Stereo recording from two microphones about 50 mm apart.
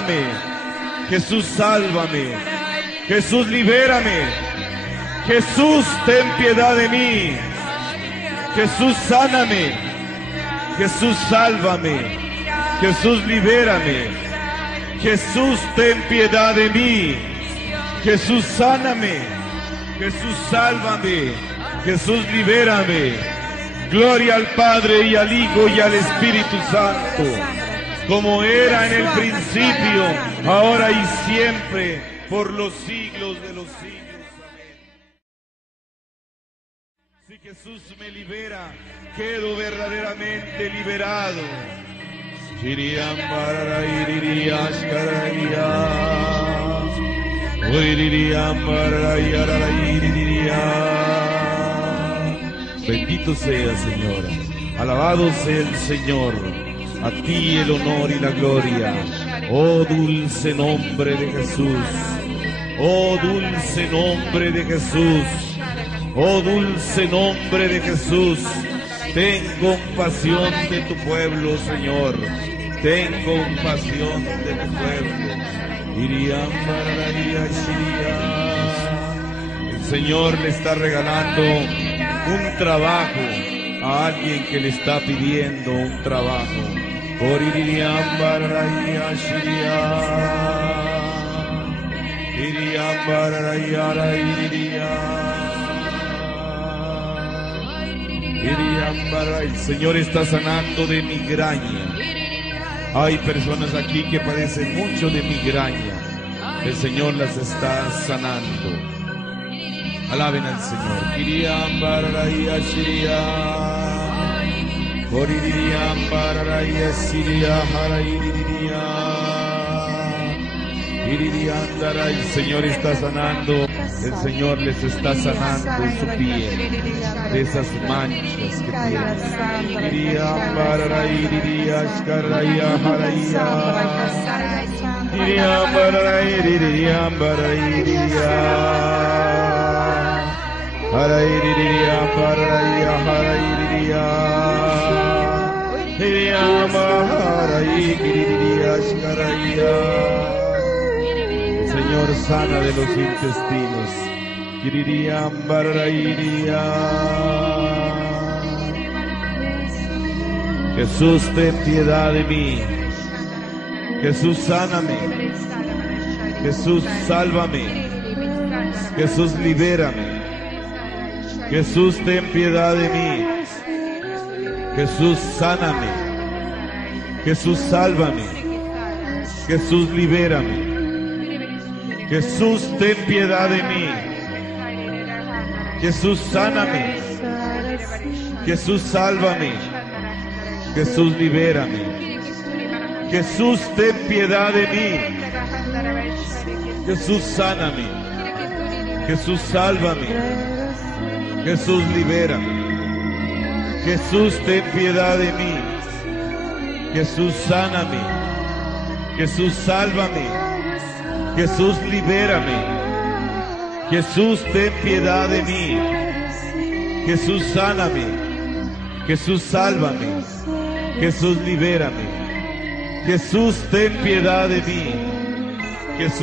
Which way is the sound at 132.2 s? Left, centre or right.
Right.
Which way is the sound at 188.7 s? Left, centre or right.
Right.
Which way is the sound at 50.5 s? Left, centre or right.
Centre.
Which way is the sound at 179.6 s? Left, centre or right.
Right.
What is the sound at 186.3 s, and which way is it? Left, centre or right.
A man's voice, centre.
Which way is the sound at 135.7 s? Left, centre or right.
Right.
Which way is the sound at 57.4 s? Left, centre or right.
Centre.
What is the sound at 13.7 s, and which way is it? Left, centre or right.
A man's voice, centre.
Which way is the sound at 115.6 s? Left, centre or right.
Centre.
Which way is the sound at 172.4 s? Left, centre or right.
Centre.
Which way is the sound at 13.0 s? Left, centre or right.
Centre.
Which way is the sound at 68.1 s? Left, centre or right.
Right.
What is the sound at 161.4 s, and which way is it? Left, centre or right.
Music, right.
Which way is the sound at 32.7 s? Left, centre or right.
Centre.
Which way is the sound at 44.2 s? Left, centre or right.
Centre.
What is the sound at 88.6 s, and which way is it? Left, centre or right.
Music, centre.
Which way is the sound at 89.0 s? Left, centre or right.
Centre.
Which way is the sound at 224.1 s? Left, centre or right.
Right.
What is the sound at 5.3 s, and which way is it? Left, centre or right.
A man's voice, right.